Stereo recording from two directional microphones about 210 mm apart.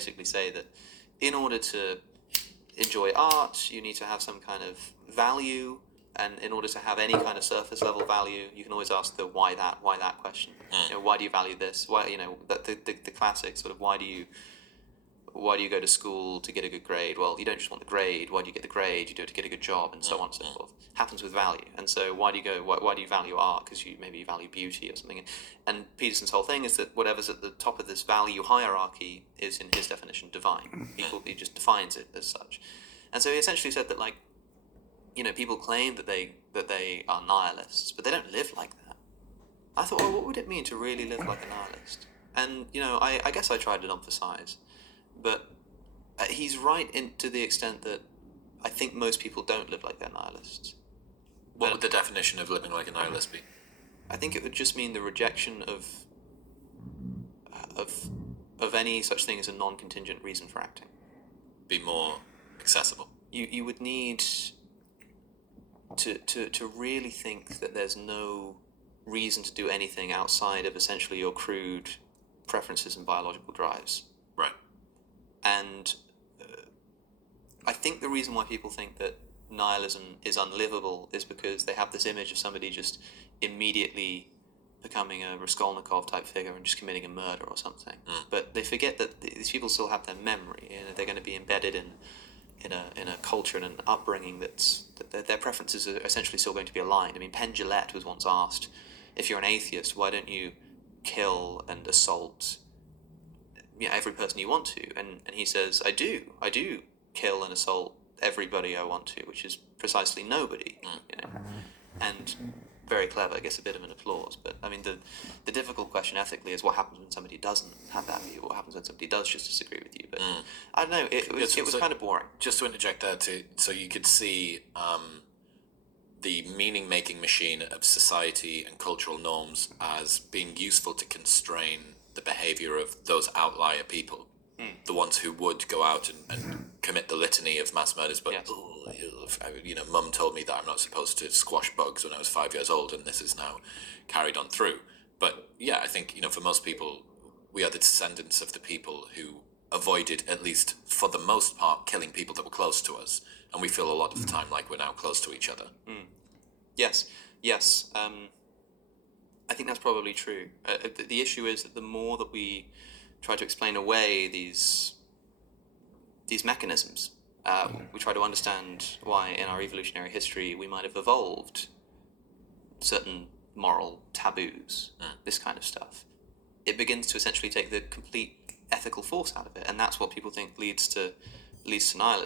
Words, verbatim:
basically say that in order to enjoy art, you need to have some kind of value, and in order to have any kind of surface level value, you can always ask the why that, why that question. Mm. You know, why do you value this? Why, you know, the, the the classic sort of why do you why do you go to school to get a good grade? Well, you don't just want the grade. Why do you get the grade? You do it to get a good job, and so mm. on and so mm. forth. Happens with value. And so why do you go? Why, why do you value art? Because you maybe you value beauty or something. And, and Peterson's whole thing is that whatever's at the top of this value hierarchy is, in his definition, divine. People, he just defines it as such. And so he essentially said that, like, you know, people claim that they that they are nihilists, but they don't live like that. I thought, well, what would it mean to really live like a nihilist? And, you know, I, I guess I tried to emphasize, but uh, he's right in, to the extent that I think most people don't live like they're nihilists. What would the definition of living like a nihilist be? I think it would just mean the rejection of of of any such thing as a non-contingent reason for acting. Be more accessible. You you would need to to to really think that there's no reason to do anything outside of essentially your crude preferences and biological drives. Right. And uh, I think the reason why people think that nihilism is unlivable is because they have this image of somebody just immediately becoming a Raskolnikov type figure and just committing a murder or something. Mm. But they forget that these people still have their memory, and they're going to be embedded in in a in a culture and an upbringing that's that their, their preferences are essentially still going to be aligned. I mean, Penn Jillette was once asked, if you're an atheist, why don't you kill and assault, you know, every person you want to? And and he says, I do, I do kill and assault everybody I want to, which is precisely nobody, you know. And very clever, gets a bit of an applause. But I mean, the the difficult question ethically is what happens when somebody doesn't have that view. What happens when somebody does just disagree with you? But mm. I don't know. It, it was yes, it was so, kind of boring. Just to interject there, to so you could see um, the meaning-making machine of society and cultural norms as being useful to constrain the behavior of those outlier people. The ones who would go out and, and commit the litany of mass murders, but yes. oh, you know, Mum told me that I'm not supposed to squash bugs when I was five years old, and this is now carried on through. But yeah, I think, you know, for most people, we are the descendants of the people who avoided, at least for the most part, killing people that were close to us, and we feel a lot of the time like we're now close to each other. Mm. Yes, yes. Um, I think that's probably true. Uh, the, the issue is that the more that we try to explain away these these mechanisms. Uh, we try to understand why in our evolutionary history we might have evolved certain moral taboos, mm. this kind of stuff. It begins to essentially take the complete ethical force out of it, and that's what people think leads to leads to nihilism.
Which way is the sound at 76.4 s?
50° right (ahead or behind).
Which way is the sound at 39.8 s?
50° right (ahead or behind).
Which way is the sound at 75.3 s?
50° right (ahead or behind).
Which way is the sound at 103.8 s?
50° right (ahead or behind).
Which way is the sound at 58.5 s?
50° right (ahead or behind).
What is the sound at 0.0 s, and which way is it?
Speech, 50° right (ahead or behind).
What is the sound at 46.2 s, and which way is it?
Speech, 50° right (ahead or behind).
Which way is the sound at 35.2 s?
50° right (ahead or behind).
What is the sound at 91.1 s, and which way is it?
A man's voice, 50° right (ahead or behind).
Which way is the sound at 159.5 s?
50° right (ahead or behind).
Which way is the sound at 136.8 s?
50° right (ahead or behind).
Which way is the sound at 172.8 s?
45° right (ahead or behind).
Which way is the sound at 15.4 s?
50° right (ahead or behind).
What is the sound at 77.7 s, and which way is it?
Speech, 50° right (ahead or behind).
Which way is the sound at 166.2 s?
50° right (ahead or behind).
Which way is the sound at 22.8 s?
50° right (ahead or behind).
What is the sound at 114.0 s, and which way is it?
Speech, 50° right (ahead or behind).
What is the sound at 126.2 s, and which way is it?
Speech, 50° right (ahead or behind).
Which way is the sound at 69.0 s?
50° right (ahead or behind).